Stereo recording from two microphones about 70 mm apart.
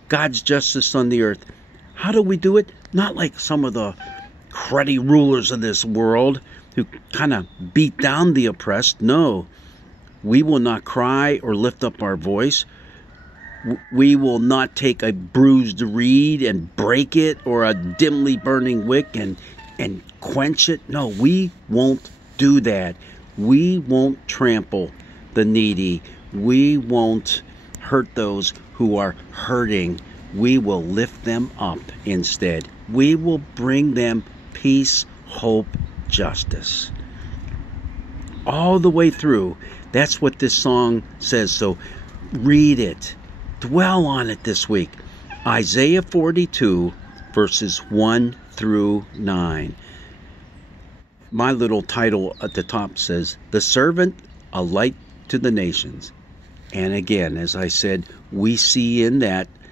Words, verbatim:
God's justice on the earth. How do we do it? Not like some of the cruddy rulers of this world who kind of beat down the oppressed. No, we will not cry or lift up our voice. We will not take a bruised reed and break it, or a dimly burning wick and, and quench it. No, we won't do that. We won't trample the needy. We won't hurt those who are hurting. We will lift them up instead. We will bring them peace, hope, justice. All the way through. That's what this song says. So read it. Dwell on it this week. Isaiah forty-two, verses one through nine. My little title at the top says, The Servant, a Light to the Nations. And again, as I said, we see in that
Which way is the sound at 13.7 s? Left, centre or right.
Left.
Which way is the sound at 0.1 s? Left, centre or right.
Left.